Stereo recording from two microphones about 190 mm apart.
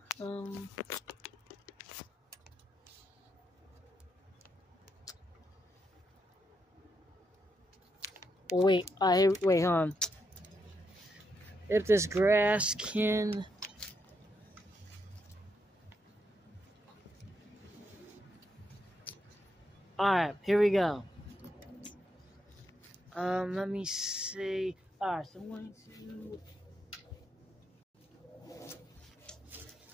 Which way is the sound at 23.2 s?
5° right (ahead or behind).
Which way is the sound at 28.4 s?
15° left (ahead or behind).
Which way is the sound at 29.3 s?
5° left (ahead or behind).